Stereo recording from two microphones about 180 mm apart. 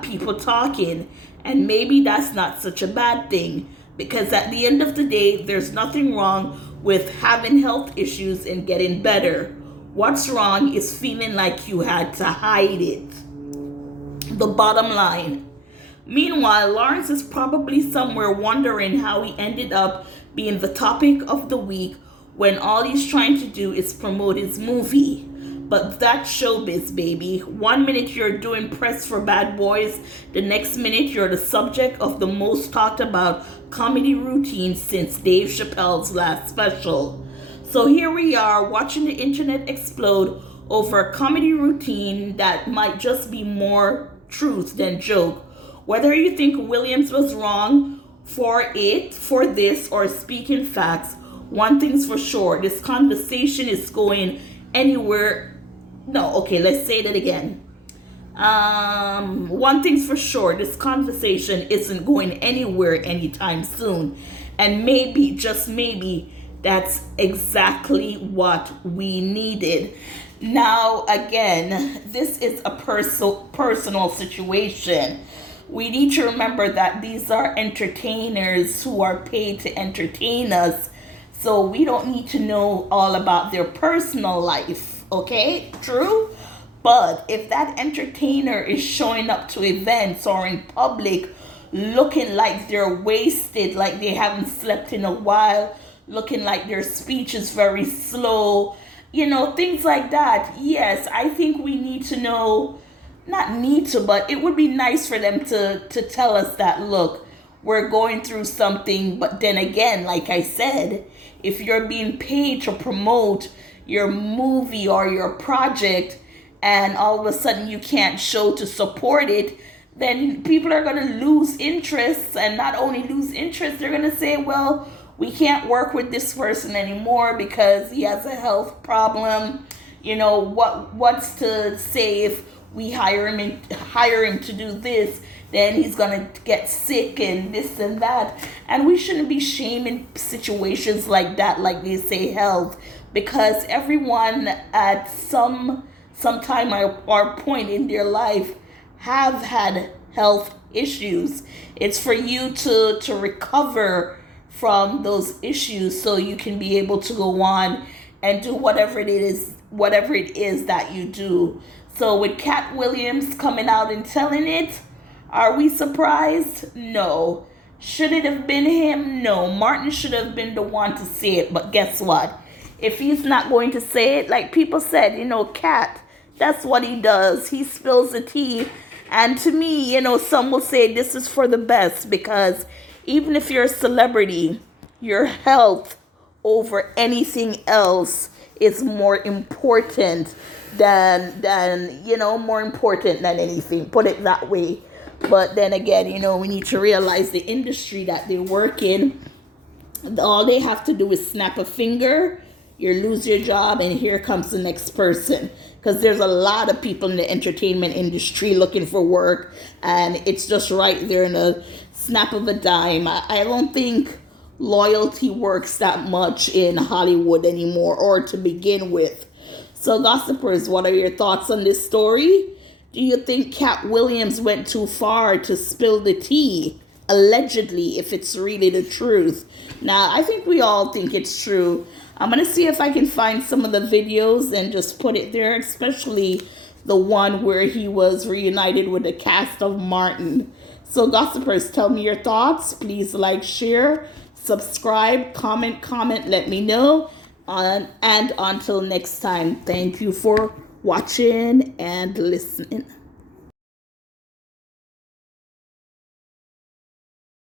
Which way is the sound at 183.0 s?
Centre (ahead or behind).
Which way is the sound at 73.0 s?
10° right (ahead or behind).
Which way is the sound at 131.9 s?
10° left (ahead or behind).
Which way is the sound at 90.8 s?
10° left (ahead or behind).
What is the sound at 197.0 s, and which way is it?
A woman's voice, 30° left (ahead or behind).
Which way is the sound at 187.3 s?
15° left (ahead or behind).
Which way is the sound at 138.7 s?
5° left (ahead or behind).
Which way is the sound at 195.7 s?
5° right (ahead or behind).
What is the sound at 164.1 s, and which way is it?
A woman's voice, 5° left (ahead or behind).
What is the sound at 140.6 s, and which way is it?
A woman's voice, centre (ahead or behind).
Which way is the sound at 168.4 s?
Centre (ahead or behind).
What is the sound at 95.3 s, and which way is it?
A woman's voice, 10° left (ahead or behind).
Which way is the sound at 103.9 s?
Centre (ahead or behind).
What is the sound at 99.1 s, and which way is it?
A woman's voice, 5° left (ahead or behind).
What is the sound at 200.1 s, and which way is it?
A woman's voice, 25° left (ahead or behind).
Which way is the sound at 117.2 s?
Centre (ahead or behind).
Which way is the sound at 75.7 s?
15° left (ahead or behind).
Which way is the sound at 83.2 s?
10° left (ahead or behind).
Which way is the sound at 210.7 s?
25° left (ahead or behind).